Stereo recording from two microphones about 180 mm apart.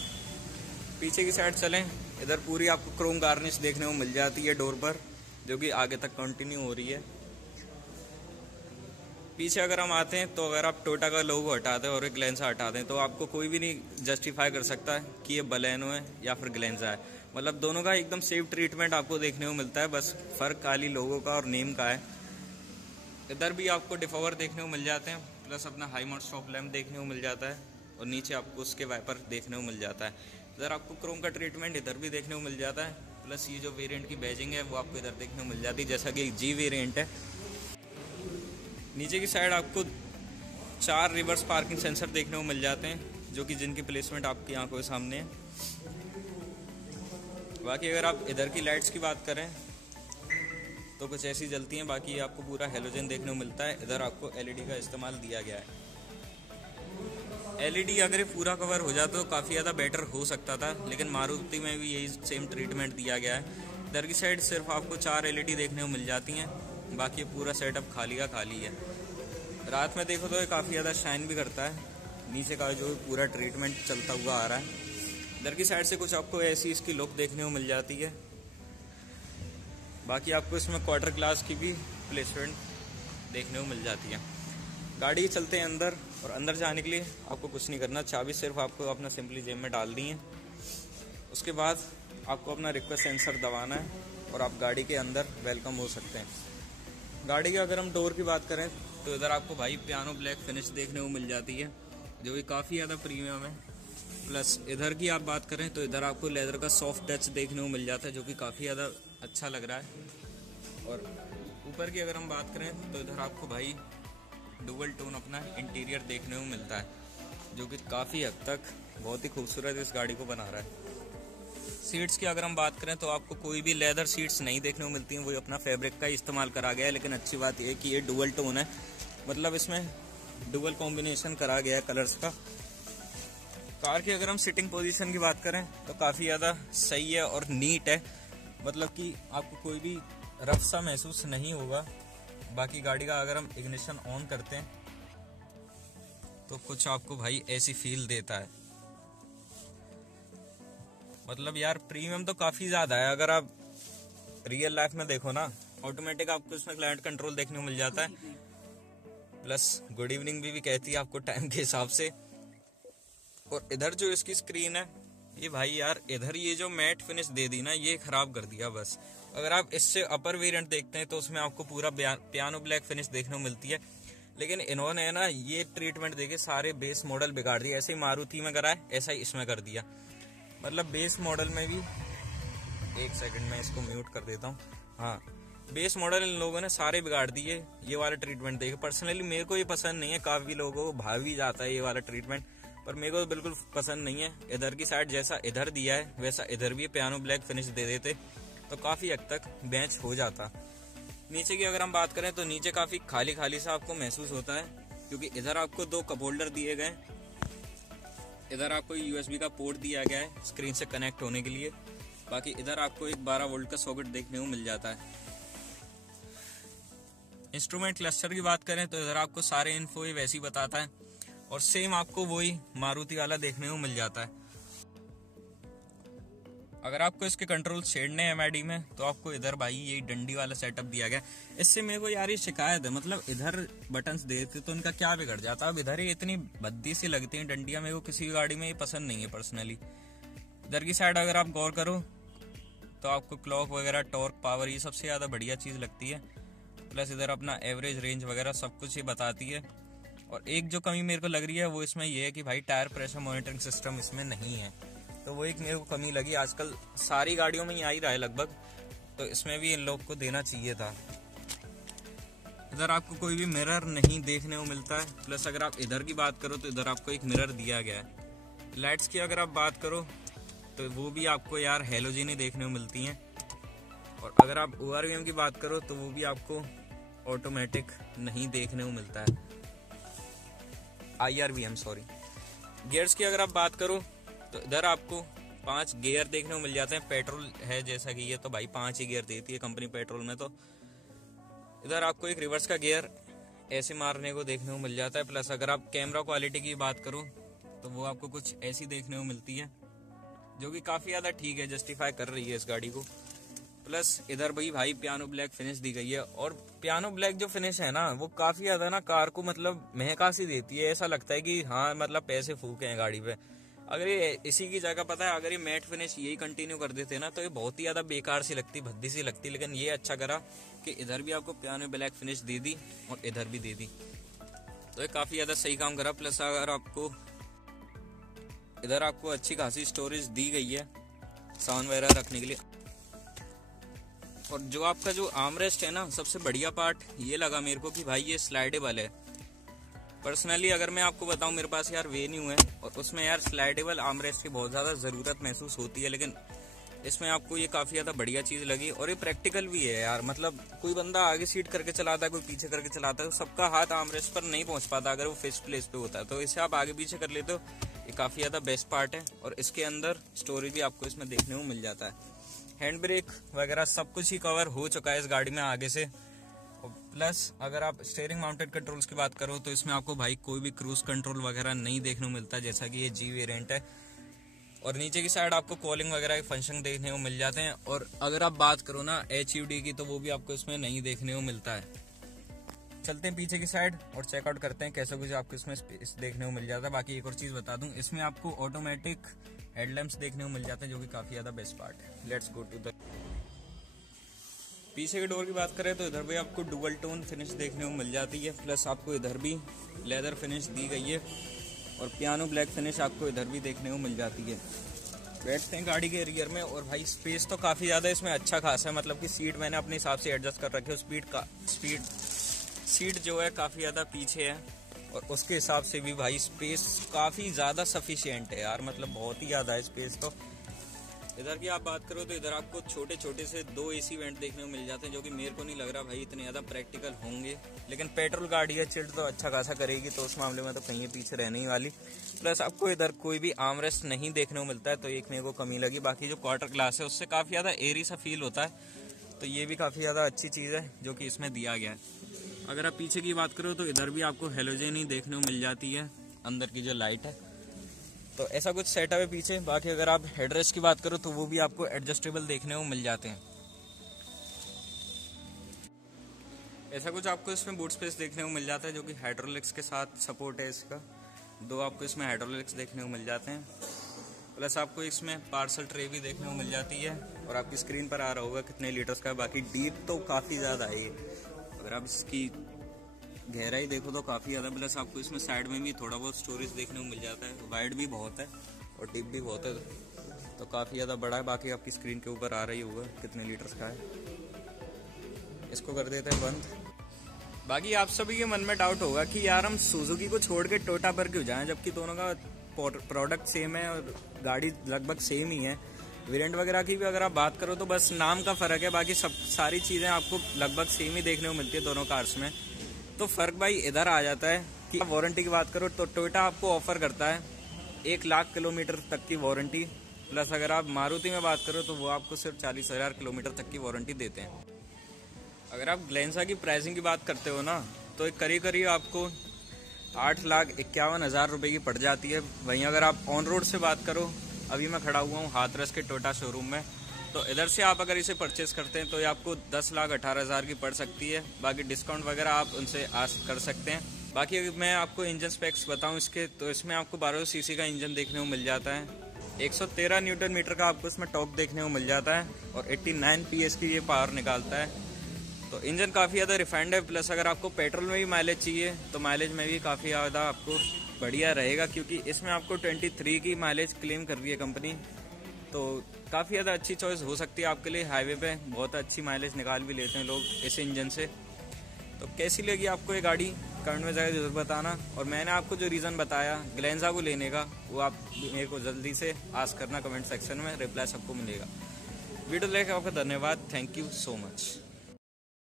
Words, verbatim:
पीछे की साइड चलें, इधर पूरी आपको क्रोम गार्निश देखने को मिल जाती है डोर पर, जो कि आगे तक कंटिन्यू हो रही है। पीछे अगर हम आते हैं तो अगर आप टोयोटा का लोगो हटा दें और एक ग्लेंजा हटा दें तो आपको कोई भी नहीं जस्टिफाई कर सकता है कि ये बलेनो है या फिर ग्लेंजा है। मतलब दोनों का एकदम सेफ ट्रीटमेंट आपको देखने को मिलता है, बस फर्क खाली लोगो का और नेम का है। इधर भी आपको डिफॉगर देखने को मिल जाते हैं, प्लस अपना हाई माउंट स्टॉप लैम्प देखने को मिल जाता है और नीचे आपको उसके वाइपर देखने को मिल जाता है। इधर आपको क्रोम का ट्रीटमेंट इधर भी देखने को मिल जाता है, प्लस ये जो वेरिएंट की बैजिंग है वो आपको इधर देखने को मिल जाती है, जैसा कि जी वेरिएंट है। नीचे की साइड आपको चार रिवर्स पार्किंग सेंसर देखने को मिल जाते हैं, जो कि जिनकी प्लेसमेंट आपकी आंखों के सामने है। बाकी अगर आप इधर की लाइट्स की बात करें तो कुछ ऐसी जलती हैं, बाकी आपको पूरा हेलोजन देखने को मिलता है। इधर आपको एलईडी का इस्तेमाल दिया गया है। एलईडी अगर पूरा कवर हो जाता तो काफ़ी ज़्यादा बेटर हो सकता था, लेकिन मारुति में भी यही सेम ट्रीटमेंट दिया गया है। इधर की साइड सिर्फ आपको चार एलईडी देखने को मिल जाती हैं, बाकी पूरा सेटअप खाली का खाली है। रात में देखो तो ये काफ़ी ज़्यादा शाइन भी करता है। नीचे का जो पूरा ट्रीटमेंट चलता हुआ आ रहा है। इधर की साइड से कुछ आपको ऐसी इसकी लुक देखने को मिल जाती है। बाकी आपको इसमें क्वार्टर ग्लास की भी प्लेसमेंट देखने को मिल जाती है। गाड़ी चलते हैं अंदर, और अंदर जाने के लिए आपको कुछ नहीं करना, चाबी सिर्फ आपको अपना सिंपली जेब में डालनी है। उसके बाद आपको अपना रिक्वेस्ट सेंसर दबाना है और आप गाड़ी के अंदर वेलकम हो सकते हैं। गाड़ी का अगर हम डोर की बात करें तो इधर आपको भाई पियानो ब्लैक फिनिश देखने को मिल जाती है, जो कि काफ़ी ज़्यादा प्रीमियम है। प्लस इधर की आप बात करें तो इधर आपको लेदर का सॉफ्ट टच देखने को मिल जाता है, जो कि काफ़ी ज़्यादा अच्छा लग रहा है। और ऊपर की अगर हम बात करें तो इधर आपको भाई डुअल टोन अपना इंटीरियर देखने को मिलता है, जो कि काफ़ी हद तक बहुत ही खूबसूरत इस गाड़ी को बना रहा है। सीट्स की अगर हम बात करें तो आपको कोई भी लेदर सीट्स नहीं देखने को मिलती हैं, वो अपना फैब्रिक का इस्तेमाल करा गया है। लेकिन अच्छी बात यह है कि ये डुअल टोन है, मतलब इसमें डुअल कॉम्बिनेशन करा गया है कलर्स का। कार की अगर हम सिटिंग पोजीशन की बात करें तो काफ़ी ज़्यादा सही है और नीट है, मतलब कि आपको कोई भी रफ सा महसूस नहीं होगा। बाकी गाड़ी का अगर हम इग्निशन ऑन करते हैं तो कुछ आपको भाई ऐसी फील देता है, मतलब यार प्रीमियम तो काफ़ी ज़्यादा है। अगर आप रियल लाइफ में देखो ना, ऑटोमेटिक आपको इसमें क्लाइमेट कंट्रोल देखने को मिल जाता है, प्लस गुड इवनिंग भी, भी कहती है आपको टाइम के हिसाब से। और इधर जो इसकी स्क्रीन है ये भाई यार, इधर ये जो मैट फिनिश दे दी ना, ये खराब कर दिया बस। अगर आप इससे अपर वेरिएंट देखते हैं तो उसमें आपको पूरा पियानो ब्लैक फिनिश देखने को मिलती है, लेकिन इन्होंने ना ये ट्रीटमेंट देके सारे बेस मॉडल बिगाड़ दिया। ऐसे ही मारुति में करा है, ऐसा ही इसमें कर दिया। मतलब बेस मॉडल में भी, एक सेकंड में इसको म्यूट कर देता हूँ। हाँ, बेस मॉडल इन लोगों ने सारे बिगाड़ दिए ये वाला ट्रीटमेंट देके। पर्सनली मेरे को ये पसंद नहीं है, काफी लोगों को भाव भी जाता है ये वाला ट्रीटमेंट, पर मेरे को तो बिल्कुल पसंद नहीं है। इधर की साइड जैसा इधर दिया है वैसा इधर भी पियानो ब्लैक फिनिश दे देते तो काफी हद तक बेंच हो जाता। नीचे की अगर हम बात करें तो नीचे काफी खाली खाली सा आपको महसूस होता है, क्योंकि इधर आपको दो कप होल्डर दिए गए, इधर आपको यूएसबी का पोर्ट दिया गया है स्क्रीन से कनेक्ट होने के लिए। बाकी इधर आपको एक बारह वोल्ट का सॉकेट देखने को मिल जाता है। इंस्ट्रूमेंट क्लस्टर की बात करें तो इधर आपको सारे इन्फो ही वैसे ही बताता है, और सेम आपको वही मारुति वाला देखने को मिल जाता है। अगर आपको इसके कंट्रोल छेड़ने हैं एमआईडी में तो आपको इधर भाई यही डंडी वाला सेटअप दिया गया। इससे मेरे को यार ये शिकायत है, मतलब इधर बटन्स देते तो उनका क्या बिगड़ जाता। अब इधर ही इतनी भद्दी सी लगती है डंडियां, मेरे को किसी भी गाड़ी में ये पसंद नहीं है पर्सनली। इधर की साइड अगर आप गौर करो तो आपको क्लॉक वगैरह, टॉर्क, पावर, ये सबसे ज्यादा बढ़िया चीज लगती है। प्लस इधर अपना एवरेज रेंज वगैरह सब कुछ ये बताती है। और एक जो कमी मेरे को लग रही है वो इसमें ये है कि भाई टायर प्रेशर मॉनिटरिंग सिस्टम इसमें नहीं है, तो वो एक मेरे को कमी लगी। आजकल सारी गाड़ियों में ही आ ही रहा है लगभग, तो इसमें भी इन लोग को देना चाहिए था। इधर आपको कोई भी मिरर नहीं देखने को मिलता है। प्लस अगर आप इधर की बात करो तो इधर आपको एक मिरर दिया गया है। लाइट्स की अगर आप बात करो तो वो भी आपको यार हेलोजन ही देखने को मिलती हैं। और अगर आप ओआरवीएम की बात करो तो वो भी आपको ऑटोमेटिक नहीं देखने को मिलता है, आईआरवीएम सॉरी। गियर्स की अगर आप बात करो तो इधर आपको पांच गियर देखने को मिल जाते हैं। पेट्रोल है जैसा कि ये, तो भाई पांच ही गियर देती है कंपनी पेट्रोल में। तो इधर आपको एक रिवर्स का गियर ऐसे मारने को देखने को मिल जाता है। प्लस अगर आप कैमरा क्वालिटी की बात करूं तो वो आपको कुछ ऐसी देखने को मिलती है, जो कि काफी ज्यादा ठीक है, जस्टिफाई कर रही है इस गाड़ी को। प्लस इधर भाई भाई पियानो ब्लैक फिनिश दी गई है, और पियानो ब्लैक जो फिनिश है ना वो काफी ज्यादा ना कार को मतलब महका सी देती है। ऐसा लगता है कि हाँ मतलब पैसे फूके हैं गाड़ी पे। अगर ये इसी की जगह पता है अगर ये मैट फिनिश यही कंटिन्यू कर देते ना तो ये बहुत ही ज्यादा बेकार सी लगती, भद्दी सी लगती। लेकिन ये अच्छा करा कि इधर भी आपको पियानो ब्लैक फिनिश दे दी और इधर भी दे दी, तो ये काफी ज्यादा सही काम करा। प्लस अगर आपको इधर आपको अच्छी खासी स्टोरेज दी गई है साउंड वगैरह रखने के लिए। और जो आपका जो आर्मरेस्ट है ना, सबसे बढ़िया पार्ट ये लगा मेरे को कि भाई ये स्लाइडेबल है। पर्सनली अगर मैं आपको बताऊं, मेरे पास यार वेन्यू है और उसमें यार स्लाइडेबल आर्मरेस्ट की बहुत ज़्यादा ज़रूरत महसूस होती है, लेकिन इसमें आपको ये काफ़ी ज़्यादा बढ़िया चीज़ लगी। और ये प्रैक्टिकल भी है यार, मतलब कोई बंदा आगे सीट करके चलाता है, कोई पीछे करके चलाता है, तो सबका हाथ आर्मरेस्ट पर नहीं पहुंच पाता अगर वो फिक्स्ड प्लेस पे होता है। तो इसे आप आगे पीछे कर लेते हो, ये काफ़ी ज़्यादा बेस्ट पार्ट है। और इसके अंदर स्टोरेज भी आपको इसमें देखने को मिल जाता है। हैंड ब्रेक वगैरह सब कुछ ही कवर हो चुका है इस गाड़ी में आगे से। प्लस अगर आप स्टीयरिंग माउंटेड कंट्रोल्स की बात करो तो इसमें आपको भाई कोई भी क्रूज कंट्रोल वगैरह नहीं देखने को मिलता, जैसा कि ये जी वेरिएंट है। और नीचे की साइड आपको कॉलिंग वगैरह के फंक्शन देखने को मिल जाते हैं। और अगर आप बात करो ना एच यू डी की, तो वो भी आपको इसमें नहीं देखने को मिलता है। चलते हैं पीछे की साइड और चेकआउट करते हैं कैसा कुछ आपको इसमें स्पेस देखने को मिल जाता है। बाकी एक और चीज बता दूं, इसमें आपको ऑटोमेटिक हेडलैम्प्स देखने को मिल जाते हैं, जो कि काफी ज्यादा बेस्ट पार्ट है। लेट्स गो टू द पीछे के डोर की बात करें तो इधर भी आपको डुअल टोन फिनिश देखने को मिल जाती है। प्लस आपको इधर भी लेदर फिनिश दी गई है और पियानो ब्लैक फिनिश आपको इधर भी देखने को मिल जाती है। बैठते हैं गाड़ी के रियर में और भाई स्पेस तो काफ़ी ज़्यादा इसमें अच्छा खासा है, मतलब कि सीट मैंने अपने हिसाब से एडजस्ट कर रखी है। स्पीड का स्पीड सीट जो है काफ़ी ज़्यादा पीछे है और उसके हिसाब से भी भाई स्पेस काफ़ी ज़्यादा सफिशिएंट है यार, मतलब बहुत ही ज़्यादा है स्पेस। तो इधर की आप बात करो तो इधर आपको छोटे छोटे से दो एसी वेंट देखने को मिल जाते हैं, जो कि मेरे को नहीं लग रहा भाई इतने ज़्यादा प्रैक्टिकल होंगे। लेकिन पेट्रोल गाड़ी है, चिल्ड तो अच्छा खासा करेगी, तो उस मामले में तो कहीं पीछे रहने ही वाली। प्लस आपको इधर कोई भी आर्मरेस्ट नहीं देखने को मिलता है, तो एक मेरे को कमी लगी। बाकी जो क्वार्टर ग्लास है उससे काफ़ी ज़्यादा एयरी सा फील होता है, तो ये भी काफ़ी ज़्यादा अच्छी चीज़ है जो कि इसमें दिया गया है। अगर आप पीछे की बात करो तो इधर भी आपको हेलोजन ही देखने को मिल जाती है, अंदर की जो लाइट है। तो ऐसा कुछ सेटअप है पीछे। बाकी अगर आप हेडरेस्ट की बात करो तो वो भी आपको एडजस्टेबल देखने को मिल जाते हैं। ऐसा कुछ आपको इसमें बूट स्पेस देखने को मिल जाता है, जो कि हाइड्रोलिक्स के साथ सपोर्ट है इसका। दो आपको इसमें हाइड्रोलिक्स देखने को मिल जाते हैं। प्लस आपको इसमें पार्सल ट्रे भी देखने को मिल जाती है और आपकी स्क्रीन पर आ रहा होगा कितने लीटर्स का। बाकी डीप तो काफ़ी ज़्यादा है ये, अगर आप इसकी गहराई देखो तो काफ़ी ज़्यादा। प्लस आपको इसमें साइड में भी थोड़ा बहुत स्टोरेज देखने को मिल जाता है। वाइड भी बहुत है और डीप भी बहुत है, तो काफ़ी ज़्यादा बड़ा है। बाकी आपकी स्क्रीन के ऊपर आ रही होगा कितने लीटर्स का है। इसको कर देते हैं बंद। बाकी आप सभी के मन में डाउट होगा कि यार हम सुजुकी को छोड़ के टोयोटा पर क्यों जाएं, जबकि दोनों का प्रोडक्ट सेम है और गाड़ी लगभग सेम ही है। वेरिएंट वगैरह की भी अगर आप बात करो तो बस नाम का फ़र्क है, बाकी सब सारी चीज़ें आपको लगभग सेम ही देखने को मिलती है दोनों कार्स में। तो फ़र्क भाई इधर आ जाता है कि वारंटी की बात करो तो टोयोटा आपको ऑफर करता है एक लाख किलोमीटर तक की वारंटी। प्लस अगर आप मारुति में बात करो तो वो आपको सिर्फ चालीस हज़ार किलोमीटर तक की वारंटी देते हैं। अगर आप ग्लेंसा की प्राइसिंग की बात करते हो ना तो एक करीब करीब आपको आठ लाख इक्यावन हज़ार रुपये की पड़ जाती है। वहीं अगर आप ऑन रोड से बात करो, अभी मैं खड़ा हुआ हूँ हाथरस के टोयोटा शोरूम में, तो इधर से आप अगर इसे परचेस करते हैं तो ये आपको दस लाख अठारह हज़ार की पड़ सकती है। बाकी डिस्काउंट वगैरह आप उनसे आस्क कर सकते हैं। बाकी अगर मैं आपको इंजन स्पेक्स बताऊं इसके, तो इसमें आपको बारह सौ सीसी का इंजन देखने को मिल जाता है। एक सौ तेरह न्यूटन मीटर का आपको इसमें टॉर्क देखने को मिल जाता है और नवासी पीएस की ये पावर निकालता है। तो इंजन काफ़ी ज़्यादा रिफाइंड है। प्लस अगर आपको पेट्रोल में भी माइलेज चाहिए तो माइलेज में भी काफ़ी ज़्यादा आपको बढ़िया रहेगा, क्योंकि इसमें आपको तेईस की माइलेज क्लेम कर रही है कंपनी। तो काफ़ी ज़्यादा अच्छी चॉइस हो सकती है आपके लिए। हाईवे पे बहुत अच्छी माइलेज निकाल भी लेते हैं लोग इस इंजन से। तो कैसी लगी आपको ये गाड़ी कमेंट में जाकर जरूर बताना। और मैंने आपको जो रीज़न बताया ग्लेंजा को लेने का, वो आप मेरे को जल्दी से आस्क करना कमेंट सेक्शन में, रिप्लाई सबको मिलेगा। वीडियो देखने का आपका धन्यवाद। Thank you so much.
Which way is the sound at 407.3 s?
5° left (ahead or behind).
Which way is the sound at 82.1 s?
10° left (ahead or behind).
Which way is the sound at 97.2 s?
20° left (ahead or behind).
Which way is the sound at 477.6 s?
20° left (ahead or behind).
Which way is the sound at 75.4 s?
10° right (ahead or behind).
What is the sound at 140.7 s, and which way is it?
Speech, 30° right (ahead or behind).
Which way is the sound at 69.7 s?
Centre (ahead or behind).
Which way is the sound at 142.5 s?
15° right (ahead or behind).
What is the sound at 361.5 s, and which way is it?
A man's voice, 15° left (ahead or behind).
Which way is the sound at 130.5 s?
30° left (ahead or behind).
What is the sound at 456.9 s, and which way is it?
A man's voice, 5° left (ahead or behind).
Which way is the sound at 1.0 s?
15° right (ahead or behind).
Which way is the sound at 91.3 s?
Centre (ahead or behind).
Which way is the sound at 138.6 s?
30° right (ahead or behind).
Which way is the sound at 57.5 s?
Centre (ahead or behind).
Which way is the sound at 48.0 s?
Centre (ahead or behind).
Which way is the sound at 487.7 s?
5° left (ahead or behind).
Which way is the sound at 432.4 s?
10° left (ahead or behind).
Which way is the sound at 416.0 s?
Centre (ahead or behind).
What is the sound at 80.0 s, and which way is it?
A man's voice, 15° left (ahead or behind).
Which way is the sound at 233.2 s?
10° left (ahead or behind).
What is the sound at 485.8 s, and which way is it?
Speech, 20° left (ahead or behind).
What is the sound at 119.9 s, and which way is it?
Speech, 10° left (ahead or behind).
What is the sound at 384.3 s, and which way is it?
Speech, 10° right (ahead or behind).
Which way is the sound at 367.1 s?
5° right (ahead or behind).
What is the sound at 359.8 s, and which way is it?
A man's voice, centre (ahead or behind).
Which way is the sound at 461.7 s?
5° left (ahead or behind).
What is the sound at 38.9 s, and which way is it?
A man's voice, centre (ahead or behind).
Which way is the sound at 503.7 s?
5° left (ahead or behind).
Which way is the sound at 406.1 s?
20° left (ahead or behind).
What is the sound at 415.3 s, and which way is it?
Speech, 15° left (ahead or behind).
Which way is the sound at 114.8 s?
5° right (ahead or behind).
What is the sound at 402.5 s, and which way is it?
A man's voice, 5° left (ahead or behind).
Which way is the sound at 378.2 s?
25° left (ahead or behind).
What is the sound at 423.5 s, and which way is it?
Speech, 5° left (ahead or behind).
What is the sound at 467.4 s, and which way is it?
A man's voice, 20° left (ahead or behind).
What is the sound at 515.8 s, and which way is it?
A man's voice, 10° right (ahead or behind).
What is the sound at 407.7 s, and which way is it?
Speech, centre (ahead or behind).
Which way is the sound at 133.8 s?
25° left (ahead or behind).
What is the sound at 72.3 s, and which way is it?
A man's voice, 15° left (ahead or behind).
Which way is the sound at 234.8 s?
20° left (ahead or behind).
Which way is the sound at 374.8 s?
Centre (ahead or behind).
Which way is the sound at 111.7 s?
10° right (ahead or behind).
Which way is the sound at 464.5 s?
5° left (ahead or behind).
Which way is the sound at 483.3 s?
15° left (ahead or behind).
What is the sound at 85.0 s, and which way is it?
A man's voice, 20° left (ahead or behind).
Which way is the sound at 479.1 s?
20° left (ahead or behind).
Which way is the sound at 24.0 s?
Centre (ahead or behind).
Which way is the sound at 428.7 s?
15° left (ahead or behind).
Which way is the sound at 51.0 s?
Centre (ahead or behind).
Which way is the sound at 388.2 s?
15° right (ahead or behind).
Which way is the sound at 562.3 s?
Centre (ahead or behind).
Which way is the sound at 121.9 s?
Centre (ahead or behind).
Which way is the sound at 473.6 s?
20° left (ahead or behind).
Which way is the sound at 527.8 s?
5° left (ahead or behind).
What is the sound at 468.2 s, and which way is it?
A man's voice, 5° left (ahead or behind).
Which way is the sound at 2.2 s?
10° left (ahead or behind).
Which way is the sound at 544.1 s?
Centre (ahead or behind).